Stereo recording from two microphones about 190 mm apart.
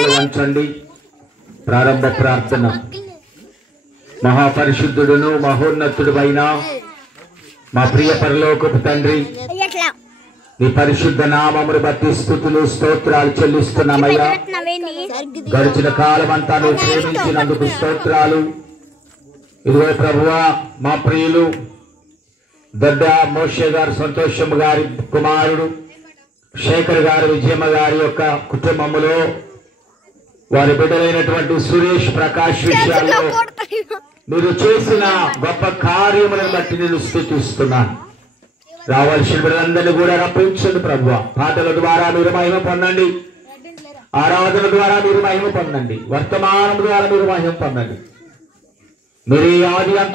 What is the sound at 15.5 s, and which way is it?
A man's voice, 10° right (ahead or behind).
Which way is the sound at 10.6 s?
15° right (ahead or behind).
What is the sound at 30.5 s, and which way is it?
A man's voice, 5° right (ahead or behind).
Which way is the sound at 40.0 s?
10° right (ahead or behind).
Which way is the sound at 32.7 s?
Centre (ahead or behind).